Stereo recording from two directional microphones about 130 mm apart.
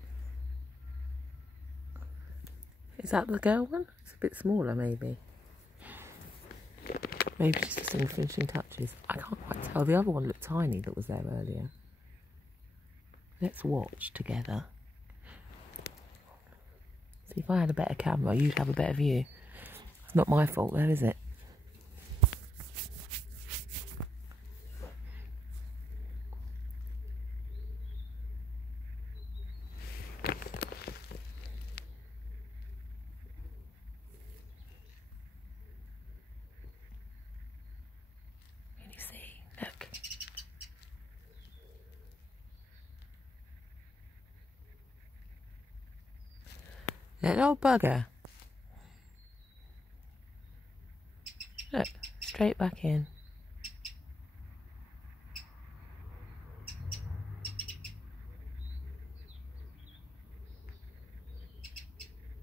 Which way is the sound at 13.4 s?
10° right (ahead or behind).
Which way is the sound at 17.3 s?
10° right (ahead or behind).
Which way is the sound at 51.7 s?
Centre (ahead or behind).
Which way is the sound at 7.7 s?
20° right (ahead or behind).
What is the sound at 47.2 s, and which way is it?
Speech, 5° right (ahead or behind).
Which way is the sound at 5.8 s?
15° right (ahead or behind).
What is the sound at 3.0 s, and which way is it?
Speech, 5° right (ahead or behind).